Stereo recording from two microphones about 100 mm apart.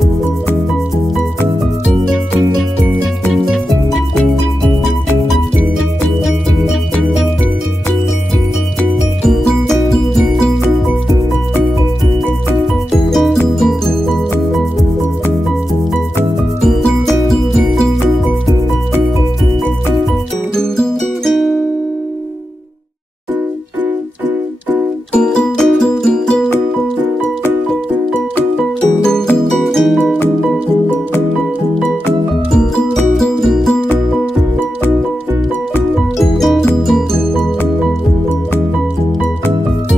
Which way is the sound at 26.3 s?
15° left (ahead or behind).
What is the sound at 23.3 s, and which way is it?
Music, 15° right (ahead or behind).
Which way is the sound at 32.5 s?
5° left (ahead or behind).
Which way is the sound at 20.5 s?
5° left (ahead or behind).